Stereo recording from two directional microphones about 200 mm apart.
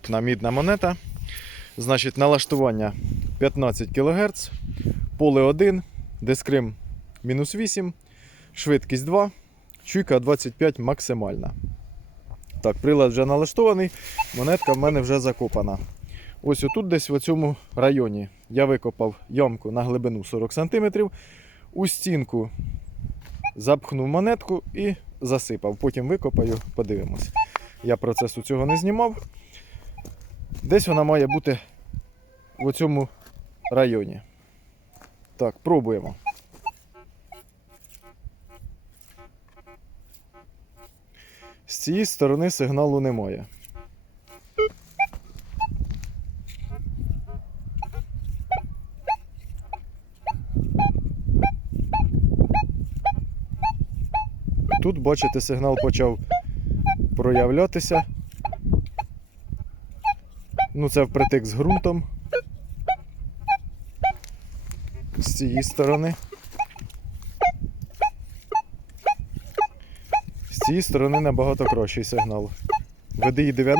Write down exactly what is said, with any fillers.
Мідна монета. Значить, налаштування п'ятнадцять кілогерц, поле один, дискрим мінус вісім, швидкість два, чуйка двадцять п'ять максимальна. Так, прилад вже налаштований, монетка в мене вже закопана. Ось отут десь в цьому районі я викопав ямку на глибину сорок сантиметрів, у стінку запхнув монетку і засипав. Потім викопаю, подивимось. Я процесу цього не знімав. Десь вона має бути в цьому районі. Так, пробуємо. З цієї сторони сигналу немає. Тут, бачите, сигнал почав проявлятися. Ну, це впритик з ґрунтом. З цієї сторони. З цієї сторони набагато кращий сигнал. Веди дев'яносто.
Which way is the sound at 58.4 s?
20° right (ahead or behind).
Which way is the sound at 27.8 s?
10° right (ahead or behind).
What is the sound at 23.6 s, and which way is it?
Speech, 10° right (ahead or behind).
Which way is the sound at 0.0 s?
10° left (ahead or behind).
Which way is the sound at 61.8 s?
10° right (ahead or behind).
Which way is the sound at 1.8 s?
10° right (ahead or behind).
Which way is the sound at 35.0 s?
10° right (ahead or behind).